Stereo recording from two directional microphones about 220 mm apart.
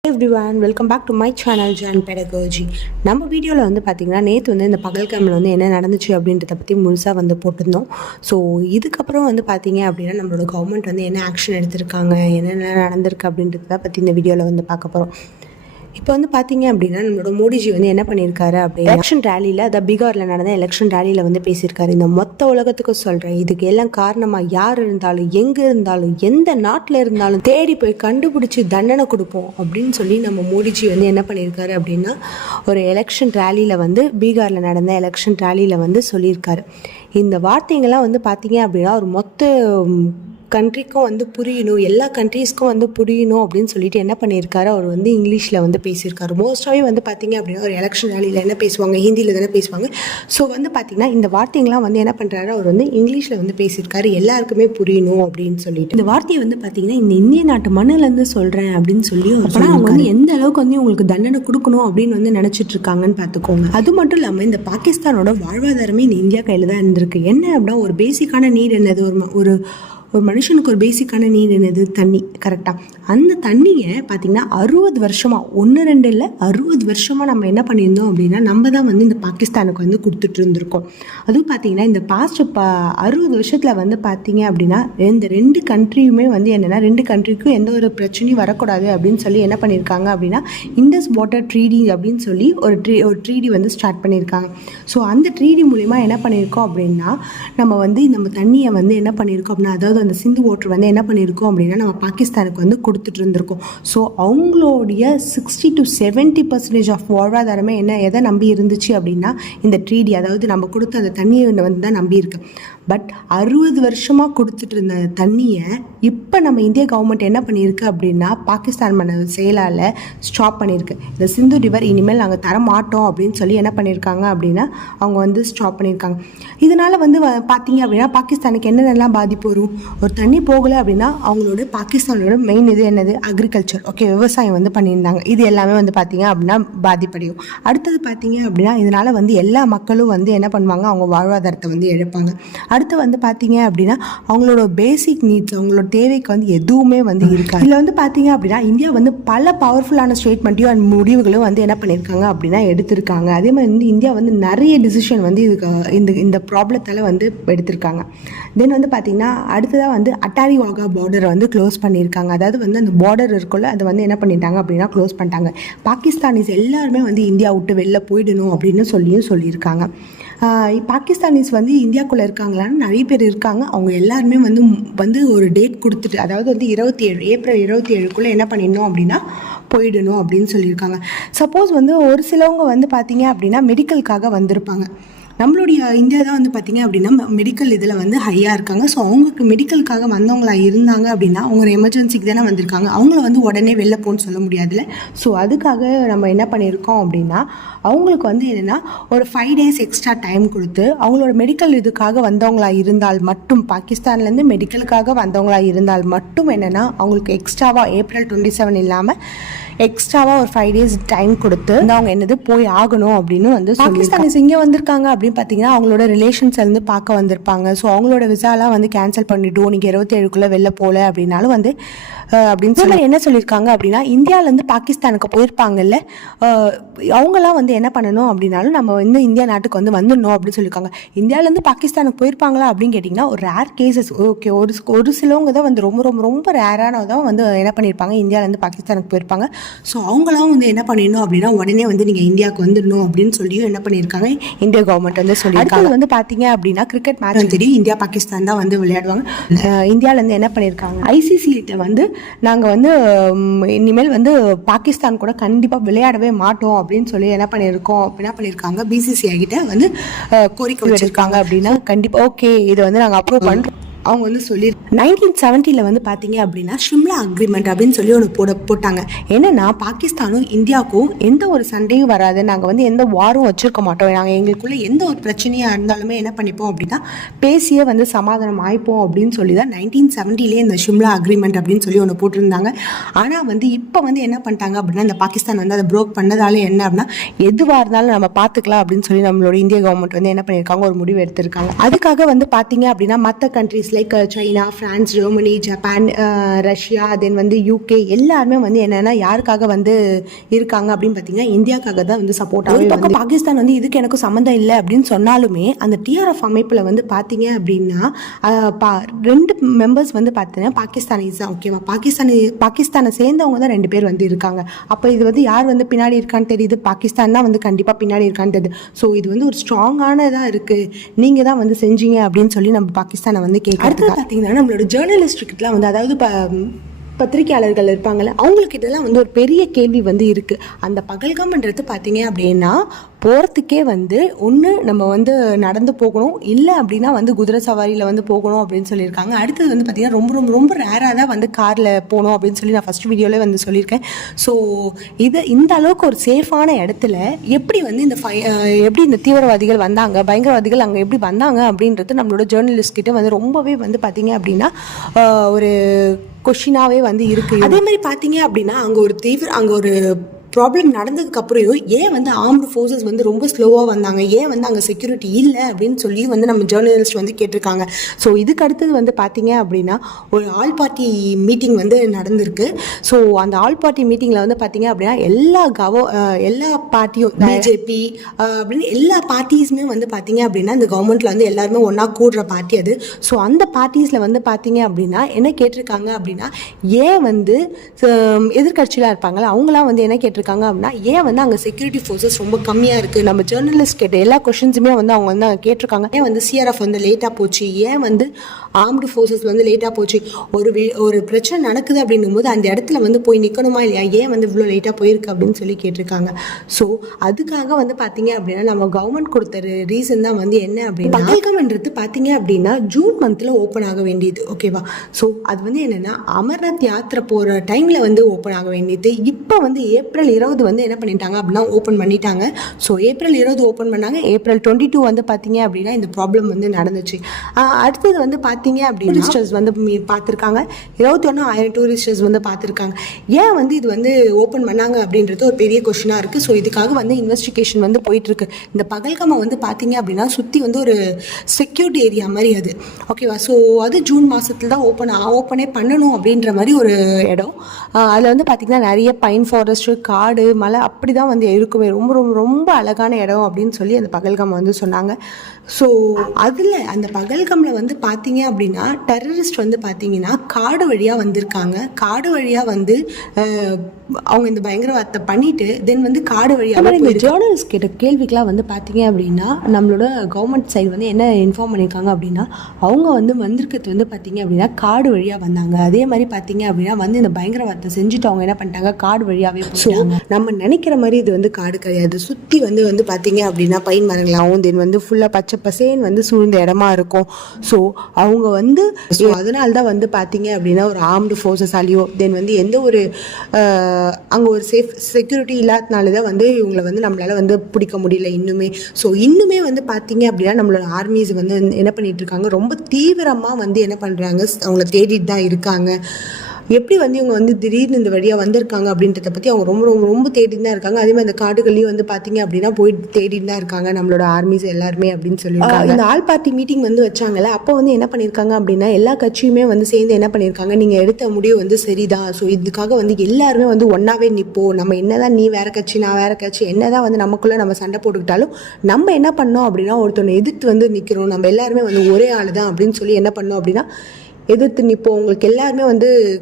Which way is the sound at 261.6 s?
45° right (ahead or behind).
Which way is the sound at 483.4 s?
Centre (ahead or behind).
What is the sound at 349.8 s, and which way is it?
A woman's voice, 50° right (ahead or behind).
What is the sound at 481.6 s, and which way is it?
Speech, 50° right (ahead or behind).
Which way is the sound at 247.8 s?
Centre (ahead or behind).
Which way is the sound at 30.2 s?
45° right (ahead or behind).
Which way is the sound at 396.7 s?
50° right (ahead or behind).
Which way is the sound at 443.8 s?
50° right (ahead or behind).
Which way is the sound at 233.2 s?
50° right (ahead or behind).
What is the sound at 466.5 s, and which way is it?
Speech, 50° right (ahead or behind).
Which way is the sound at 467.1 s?
35° right (ahead or behind).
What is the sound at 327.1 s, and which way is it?
A woman's voice, 40° right (ahead or behind).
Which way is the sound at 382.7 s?
50° right (ahead or behind).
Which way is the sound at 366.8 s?
45° right (ahead or behind).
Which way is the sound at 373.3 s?
50° right (ahead or behind).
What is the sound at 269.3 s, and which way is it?
A woman's voice, 50° right (ahead or behind).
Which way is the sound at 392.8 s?
50° right (ahead or behind).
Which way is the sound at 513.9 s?
40° right (ahead or behind).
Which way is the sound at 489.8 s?
35° right (ahead or behind).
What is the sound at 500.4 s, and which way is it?
A woman's voice, 35° right (ahead or behind).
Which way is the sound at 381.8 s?
Centre (ahead or behind).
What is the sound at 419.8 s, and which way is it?
A woman's voice, 50° right (ahead or behind).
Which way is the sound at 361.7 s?
50° right (ahead or behind).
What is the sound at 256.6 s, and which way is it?
A woman's voice, 45° right (ahead or behind).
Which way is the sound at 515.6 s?
40° right (ahead or behind).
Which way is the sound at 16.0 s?
45° right (ahead or behind).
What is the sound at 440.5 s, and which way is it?
A woman's voice, 50° right (ahead or behind).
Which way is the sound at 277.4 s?
45° right (ahead or behind).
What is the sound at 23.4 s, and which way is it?
Speech, 45° right (ahead or behind).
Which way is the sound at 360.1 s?
5° right (ahead or behind).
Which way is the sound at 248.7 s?
45° right (ahead or behind).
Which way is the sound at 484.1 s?
55° right (ahead or behind).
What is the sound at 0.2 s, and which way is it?
A woman's voice, 50° right (ahead or behind).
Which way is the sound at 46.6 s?
40° right (ahead or behind).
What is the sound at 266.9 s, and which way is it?
A woman's voice, centre (ahead or behind).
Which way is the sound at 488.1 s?
45° right (ahead or behind).